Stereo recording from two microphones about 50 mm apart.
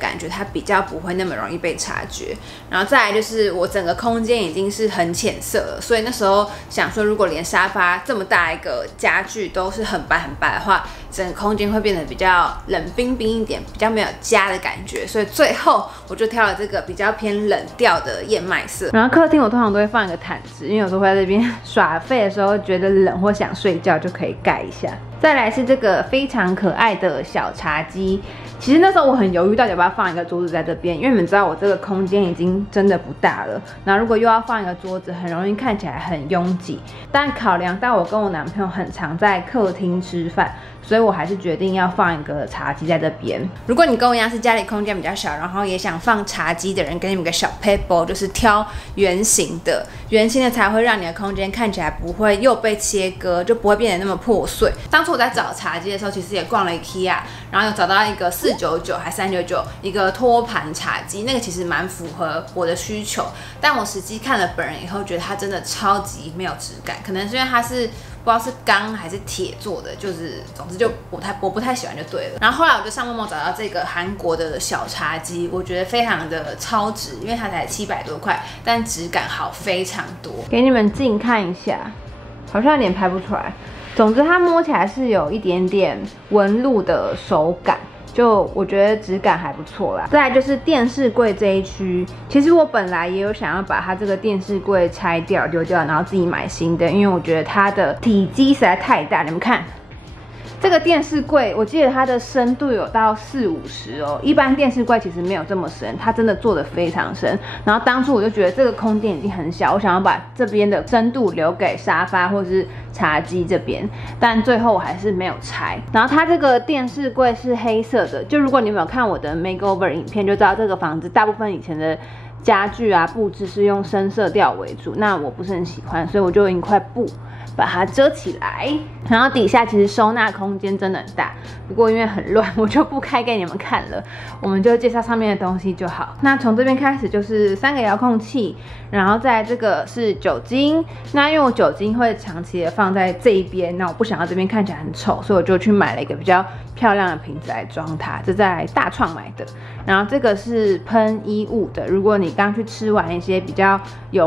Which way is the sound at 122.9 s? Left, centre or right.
Centre.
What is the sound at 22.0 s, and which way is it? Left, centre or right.
A woman's voice, centre.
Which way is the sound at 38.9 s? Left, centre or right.
Centre.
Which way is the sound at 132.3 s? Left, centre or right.
Centre.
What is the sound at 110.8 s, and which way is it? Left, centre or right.
A woman's voice, left.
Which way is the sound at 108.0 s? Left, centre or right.
Centre.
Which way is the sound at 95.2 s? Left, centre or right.
Centre.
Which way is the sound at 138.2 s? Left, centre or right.
Centre.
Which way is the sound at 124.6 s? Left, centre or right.
Centre.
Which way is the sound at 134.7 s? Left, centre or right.
Centre.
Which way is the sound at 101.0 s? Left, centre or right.
Left.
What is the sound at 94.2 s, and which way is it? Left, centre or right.
A woman's voice, centre.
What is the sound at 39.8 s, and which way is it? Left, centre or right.
Speech, centre.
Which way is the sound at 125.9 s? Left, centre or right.
Centre.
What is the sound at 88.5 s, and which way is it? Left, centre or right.
A woman's voice, centre.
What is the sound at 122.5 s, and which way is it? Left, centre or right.
A woman's voice, left.